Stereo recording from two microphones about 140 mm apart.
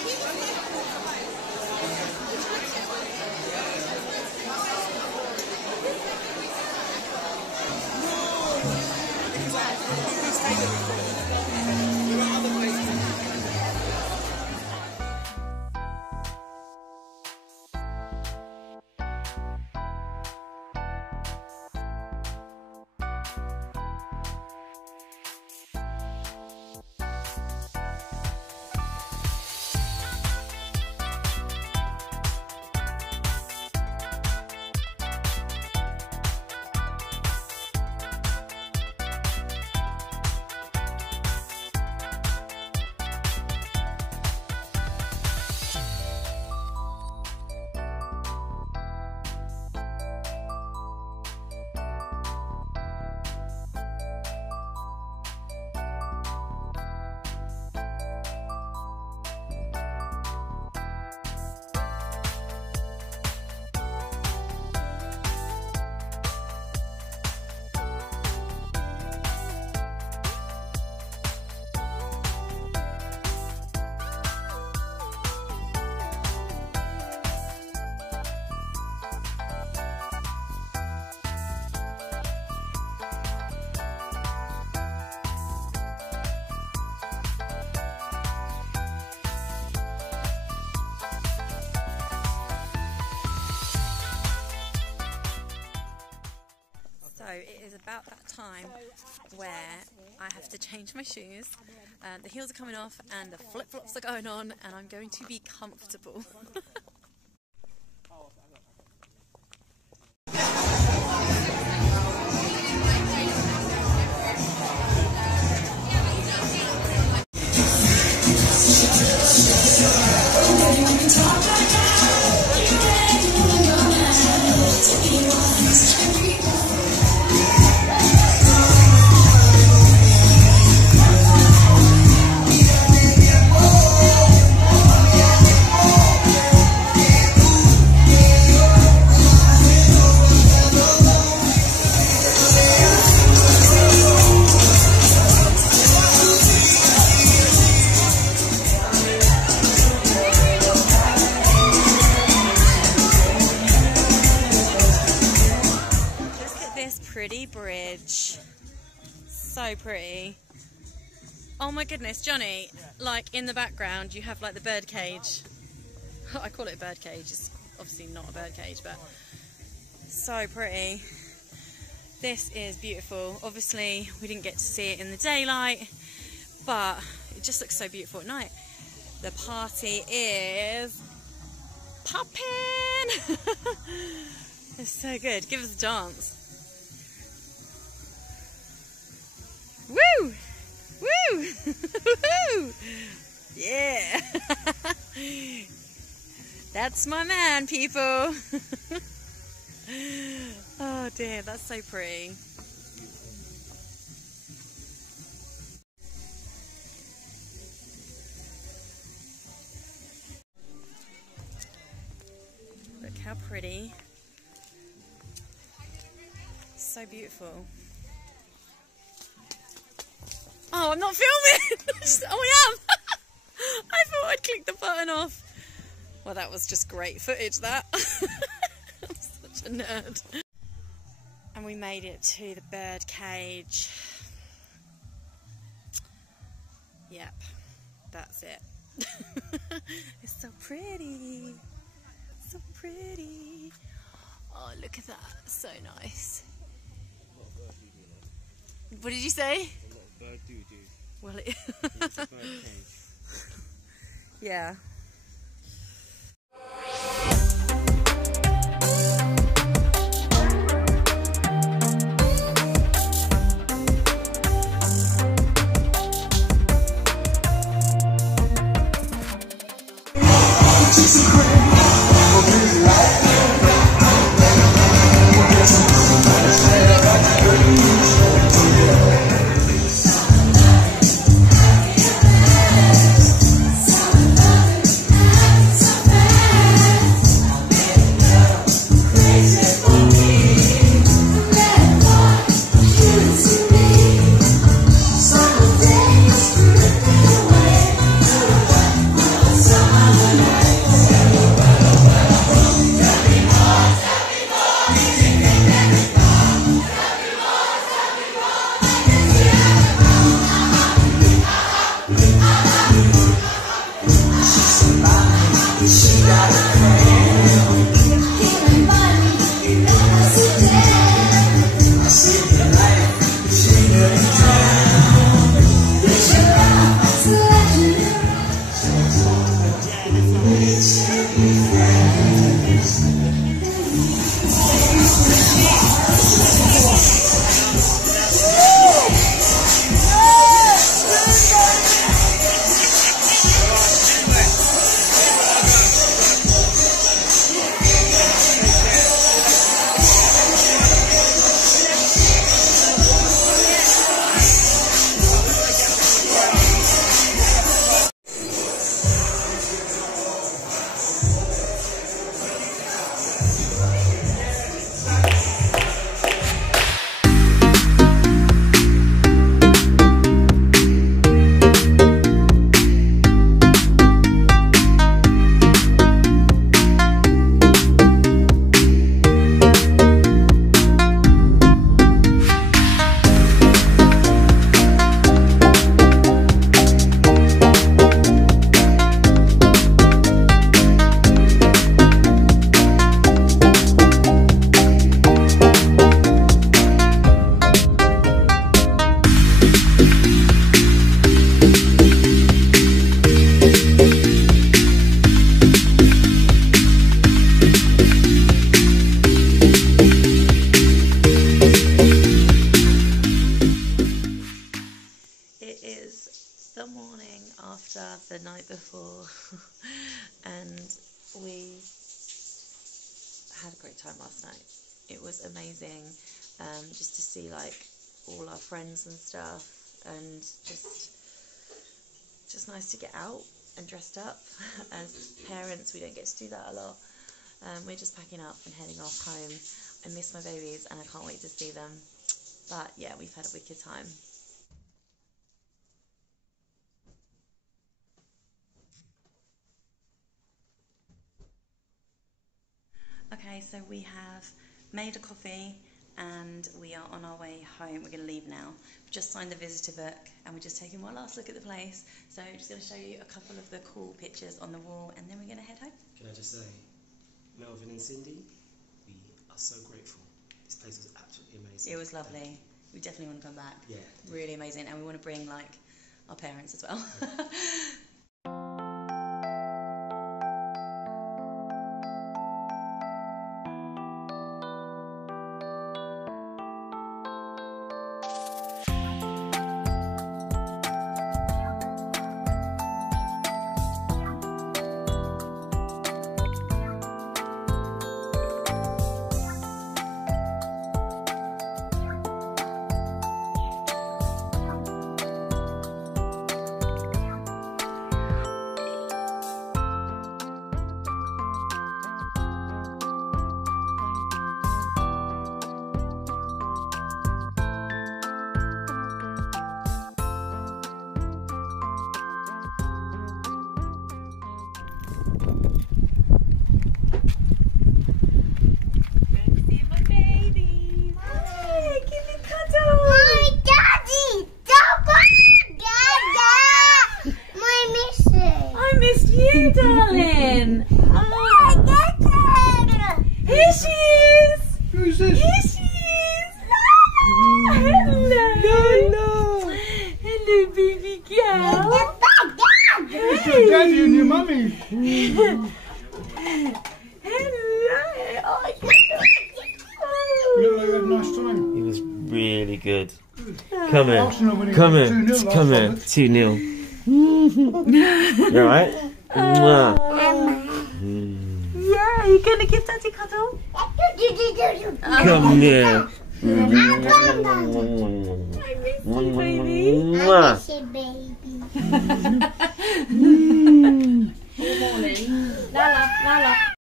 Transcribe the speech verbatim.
So it is about that time where I have to change my shoes. Um, the heels are coming off and the flip-flops are going on, and I'm going to be comfortable. Pretty bridge, so pretty. Oh my goodness, Johnny, like in the background you have like the bird cage. I call it a bird cage, it's obviously not a bird cage, but So pretty. This is beautiful. Obviously we didn't get to see it in the daylight, but it just looks so beautiful at night. The party is popping. It's so good. Give us a dance. Woo! Woo! Woo! Yeah! That's my man, people. Oh dear, that's so pretty. Look how pretty. So beautiful. Oh, I'm not filming! Oh, I am! I thought I'd click the button off. Well, that was just great footage, that. I'm such a nerd. And we made it to the bird cage. Yep, that's it. It's so pretty. So pretty. Oh, look at that. So nice. What did you say? Bird doo-doo. Well, it it's a bird cage. Yeah. The night before and we had a great time last night. It was amazing, um, just to see like all our friends and stuff, and just just nice to get out and dressed up. As parents, we don't get to do that a lot. Um, we're just packing up and heading off home. I miss my babies and I can't wait to see them, but yeah, we've had a wicked time. Okay, so we have made a coffee and we are on our way home. We're going to leave now. We've just signed the visitor book and we're just taking one last look at the place. So I'm just going to show you a couple of the cool pictures on the wall and then we're going to head home. Can I just say, Melvin and Cindy, we are so grateful. This place was absolutely amazing. It was lovely. We definitely want to come back. Yeah. Really amazing, and we want to bring like our parents as well. Yeah. Darling. Oh. Here she is. Who's this? Here she is. Hello. Hello. Hello, baby girl. Hey. Daddy and your mummy. Hello. Oh, you look like you had a nice time. It was really good. Come here. Come here. Come here. two nil. You alright? Mwah. Mm. Yeah, you gonna give Daddy a cuddle? Come here. I miss you, baby. I miss you, baby. Good morning. Lala, Lala.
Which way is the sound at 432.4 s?
5° right (ahead or behind).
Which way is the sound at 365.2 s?
Centre (ahead or behind).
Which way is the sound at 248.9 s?
Centre (ahead or behind).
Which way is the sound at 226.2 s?
Centre (ahead or behind).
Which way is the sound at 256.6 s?
Centre (ahead or behind).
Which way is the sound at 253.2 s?
25° right (ahead or behind).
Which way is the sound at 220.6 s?
5° right (ahead or behind).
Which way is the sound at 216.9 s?
Centre (ahead or behind).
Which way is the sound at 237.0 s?
5° right (ahead or behind).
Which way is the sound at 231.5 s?
5° right (ahead or behind).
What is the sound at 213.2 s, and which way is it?
Speech, 5° right (ahead or behind).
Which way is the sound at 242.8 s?
15° right (ahead or behind).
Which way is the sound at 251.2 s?
Centre (ahead or behind).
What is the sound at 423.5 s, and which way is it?
Speech, centre (ahead or behind).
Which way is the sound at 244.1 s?
5° right (ahead or behind).